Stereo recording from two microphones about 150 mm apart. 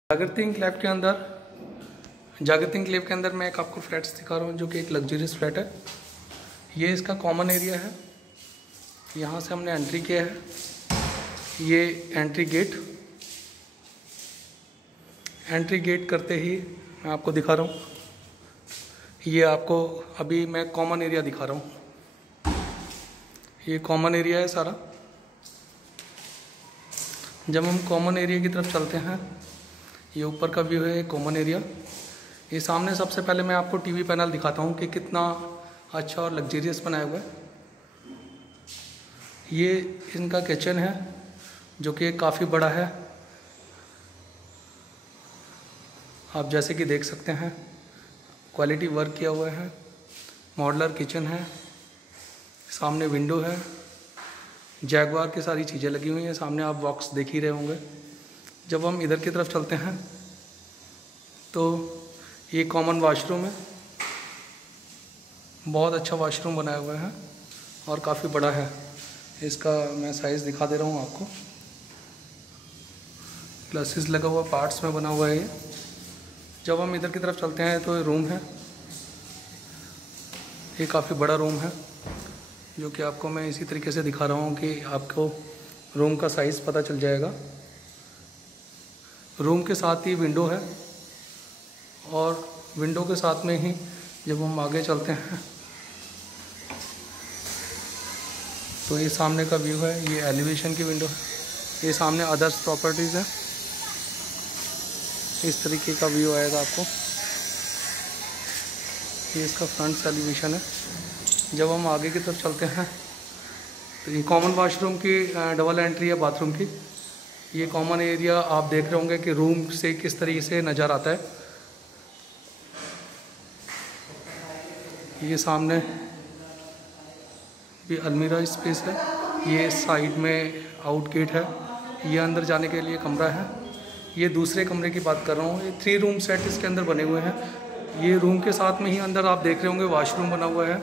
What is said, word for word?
जागृति एन्क्लेव के अंदर जागृति एन्क्लेव के अंदर मैं एक आपको फ्लैट्स दिखा रहा हूँ जो कि एक लग्जरियस फ्लैट है। ये इसका कॉमन एरिया है। यहाँ से हमने एंट्री किया है। ये एंट्री गेट एंट्री गेट करते ही मैं आपको दिखा रहा हूँ। ये आपको अभी मैं कॉमन एरिया दिखा रहा हूँ। ये कॉमन एरिया है सारा। जब हम कॉमन एरिया की तरफ चलते हैं, ये ऊपर का व्यू है कॉमन एरिया। ये सामने सबसे पहले मैं आपको टीवी पैनल दिखाता हूँ कि कितना अच्छा और लग्जरियस बनाया हुआ है। ये इनका किचन है जो कि काफ़ी बड़ा है, आप जैसे कि देख सकते हैं। क्वालिटी वर्क किया हुआ है। मॉडलर किचन है। सामने विंडो है। जैगवार की सारी चीज़ें लगी हुई हैं। सामने आप बॉक्स देख ही रहे होंगे। जब हम इधर की तरफ चलते हैं तो ये कॉमन वॉशरूम है। बहुत अच्छा वॉशरूम बनाया हुआ है और काफ़ी बड़ा है। इसका मैं साइज़ दिखा दे रहा हूँ आपको। ग्लासेस लगा हुआ पार्ट्स में बना हुआ है ये। जब हम इधर की तरफ चलते हैं तो ये रूम है। ये काफ़ी बड़ा रूम है जो कि आपको मैं इसी तरीके से दिखा रहा हूँ कि आपको रूम का साइज़ पता चल जाएगा। रूम के साथ ही विंडो है और विंडो के साथ में ही जब हम आगे चलते हैं तो ये सामने का व्यू है। ये एलिवेशन की विंडो है। ये सामने अदर्स प्रॉपर्टीज़ है। इस तरीके का व्यू आएगा आपको। ये इसका फ्रंट एलिवेशन है। जब हम आगे की तरफ चलते हैं तो ये कॉमन वॉशरूम की डबल एंट्री है बाथरूम की। ये कॉमन एरिया आप देख रहे होंगे कि रूम से किस तरीके से नज़र आता है। ये सामने भी अलमीरा स्पेस है। ये साइड में आउट गेट है। ये अंदर जाने के लिए कमरा है। ये दूसरे कमरे की बात कर रहा हूँ। ये थ्री रूम सेट इसके अंदर बने हुए हैं। ये रूम के साथ में ही अंदर आप देख रहे होंगे वॉशरूम बना हुआ है।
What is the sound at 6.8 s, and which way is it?
A man's voice, 5° right (ahead or behind).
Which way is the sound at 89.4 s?
Centre (ahead or behind).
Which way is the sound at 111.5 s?
5° right (ahead or behind).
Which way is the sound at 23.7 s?
Centre (ahead or behind).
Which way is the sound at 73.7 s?
Centre (ahead or behind).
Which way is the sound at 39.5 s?
5° right (ahead or behind).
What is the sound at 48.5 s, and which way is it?
A man's voice, 10° right (ahead or behind).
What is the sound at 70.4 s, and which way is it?
Speech, centre (ahead or behind).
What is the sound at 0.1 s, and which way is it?
Speech, 10° left (ahead or behind).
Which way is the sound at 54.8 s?
Centre (ahead or behind).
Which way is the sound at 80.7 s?
Centre (ahead or behind).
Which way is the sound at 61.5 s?
5° left (ahead or behind).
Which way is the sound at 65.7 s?
5° left (ahead or behind).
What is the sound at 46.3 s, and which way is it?
A man's voice, 5° right (ahead or behind).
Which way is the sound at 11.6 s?
Centre (ahead or behind).